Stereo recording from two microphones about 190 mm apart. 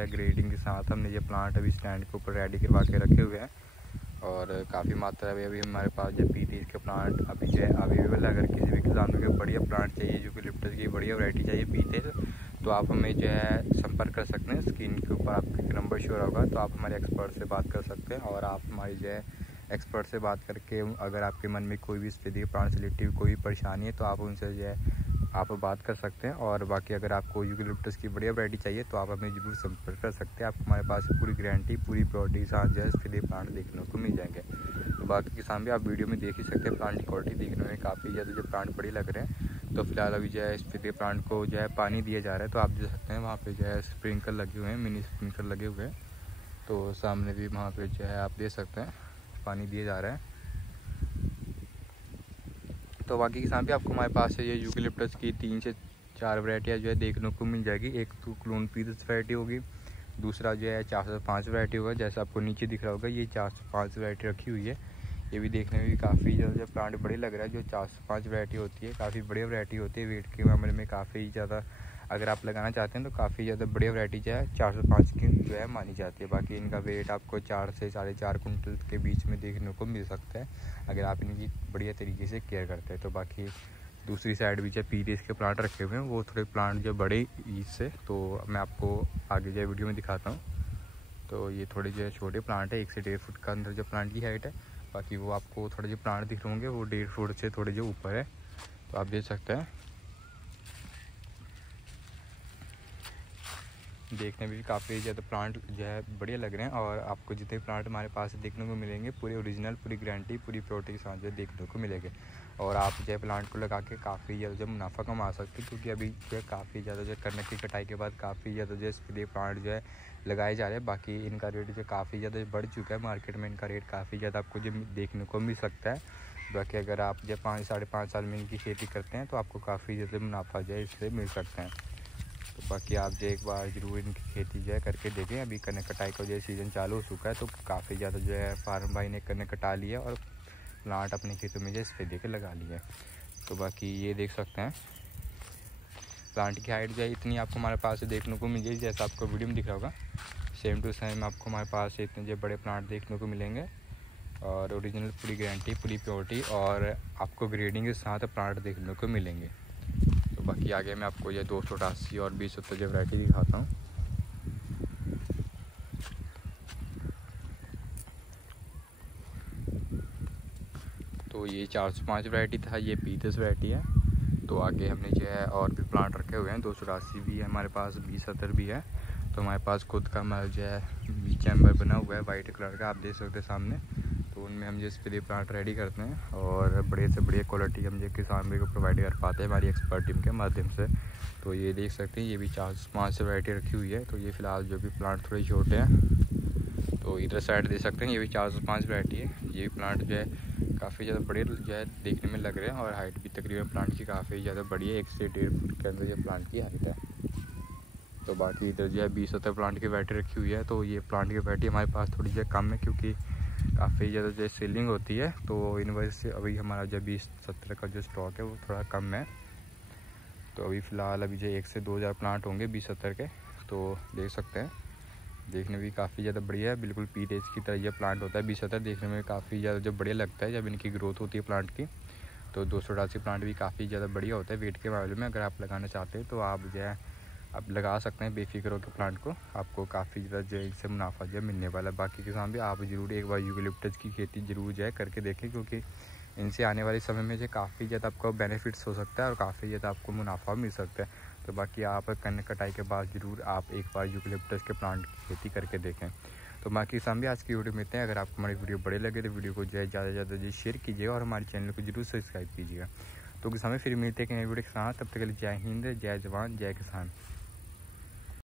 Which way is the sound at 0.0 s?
10° left (ahead or behind).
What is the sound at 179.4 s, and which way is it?
Speech, 5° left (ahead or behind).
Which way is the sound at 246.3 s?
15° left (ahead or behind).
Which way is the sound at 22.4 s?
10° left (ahead or behind).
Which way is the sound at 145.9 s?
Centre (ahead or behind).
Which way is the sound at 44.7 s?
5° left (ahead or behind).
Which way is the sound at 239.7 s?
15° left (ahead or behind).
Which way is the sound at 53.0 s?
5° left (ahead or behind).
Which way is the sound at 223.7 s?
5° left (ahead or behind).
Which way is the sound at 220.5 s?
10° left (ahead or behind).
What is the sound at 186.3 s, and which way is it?
Speech, 5° left (ahead or behind).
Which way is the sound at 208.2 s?
15° right (ahead or behind).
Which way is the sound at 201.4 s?
5° left (ahead or behind).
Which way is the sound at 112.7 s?
Centre (ahead or behind).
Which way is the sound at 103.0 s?
5° left (ahead or behind).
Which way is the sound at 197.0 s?
Centre (ahead or behind).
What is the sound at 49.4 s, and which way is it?
Speech, 15° left (ahead or behind).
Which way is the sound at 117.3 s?
Centre (ahead or behind).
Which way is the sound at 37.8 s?
5° left (ahead or behind).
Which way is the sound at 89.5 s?
10° left (ahead or behind).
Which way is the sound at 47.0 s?
5° right (ahead or behind).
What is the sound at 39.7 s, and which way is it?
Speech, 5° left (ahead or behind).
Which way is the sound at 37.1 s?
5° right (ahead or behind).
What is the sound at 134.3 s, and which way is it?
Speech, 10° left (ahead or behind).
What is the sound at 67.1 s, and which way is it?
Speech, 5° left (ahead or behind).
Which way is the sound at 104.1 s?
5° left (ahead or behind).